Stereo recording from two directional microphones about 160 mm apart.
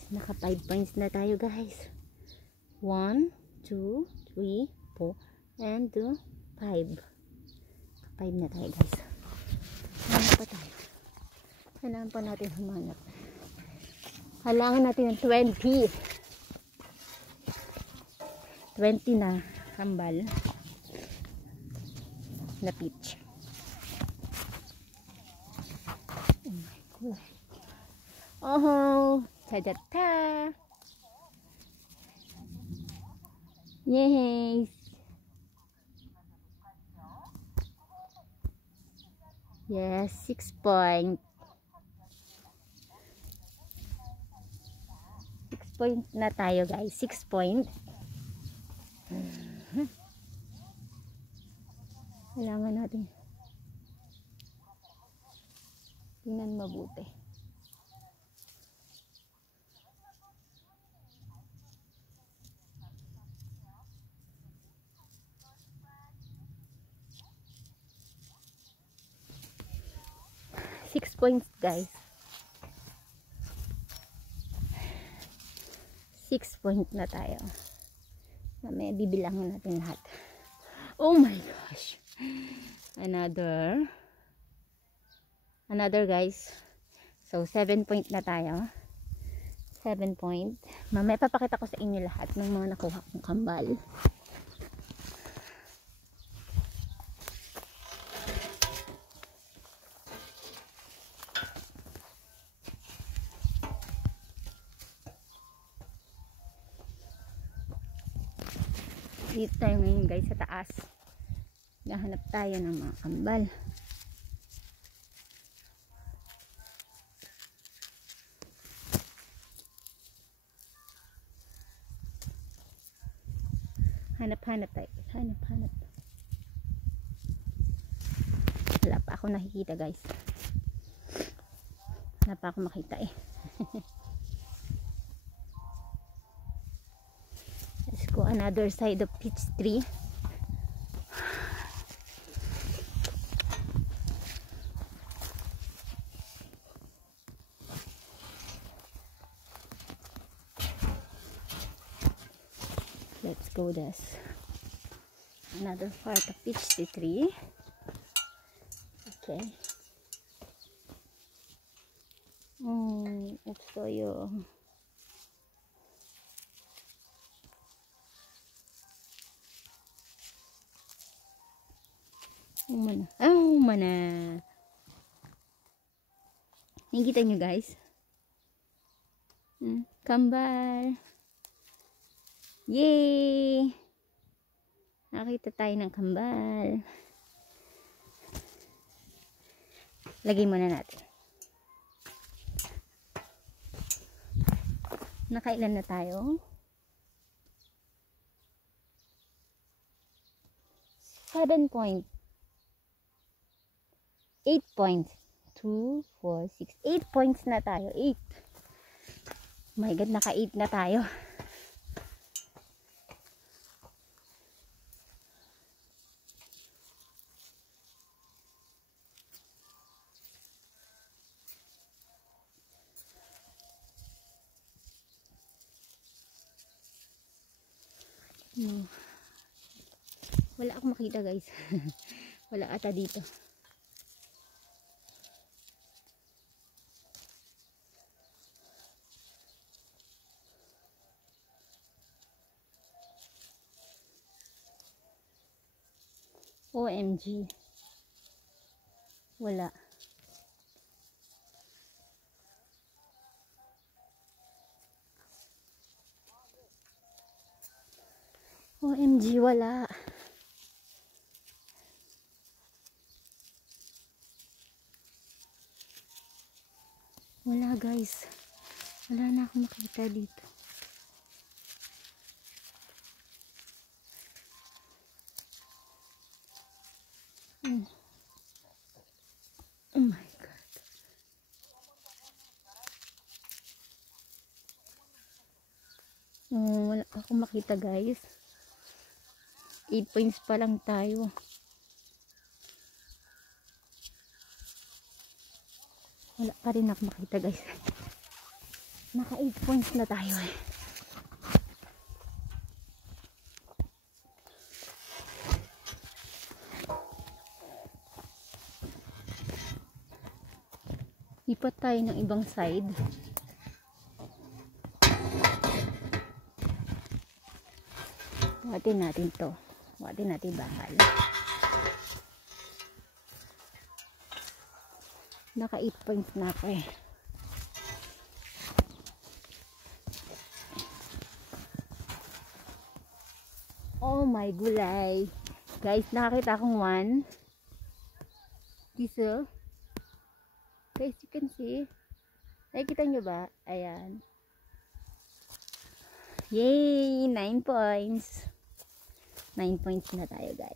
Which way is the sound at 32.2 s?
15° right (ahead or behind).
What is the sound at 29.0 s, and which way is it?
Speech, 35° left (ahead or behind).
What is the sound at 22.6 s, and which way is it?
Speech, centre (ahead or behind).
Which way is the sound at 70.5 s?
10° right (ahead or behind).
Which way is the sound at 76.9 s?
Centre (ahead or behind).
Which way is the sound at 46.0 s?
5° right (ahead or behind).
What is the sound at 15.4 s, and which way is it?
Speech, 20° right (ahead or behind).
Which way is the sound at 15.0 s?
Centre (ahead or behind).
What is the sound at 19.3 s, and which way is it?
Speech, 50° left (ahead or behind).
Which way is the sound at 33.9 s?
30° left (ahead or behind).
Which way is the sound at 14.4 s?
15° left (ahead or behind).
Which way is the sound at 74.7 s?
10° right (ahead or behind).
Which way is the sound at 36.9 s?
20° right (ahead or behind).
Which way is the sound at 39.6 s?
20° left (ahead or behind).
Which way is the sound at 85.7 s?
25° left (ahead or behind).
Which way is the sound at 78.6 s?
5° right (ahead or behind).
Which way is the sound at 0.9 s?
65° left (ahead or behind).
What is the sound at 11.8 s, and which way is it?
Speech, 5° right (ahead or behind).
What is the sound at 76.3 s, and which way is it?
Speech, 15° left (ahead or behind).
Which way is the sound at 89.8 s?
5° right (ahead or behind).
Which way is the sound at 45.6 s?
15° right (ahead or behind).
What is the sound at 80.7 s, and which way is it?
Speech, 10° left (ahead or behind).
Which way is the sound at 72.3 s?
30° right (ahead or behind).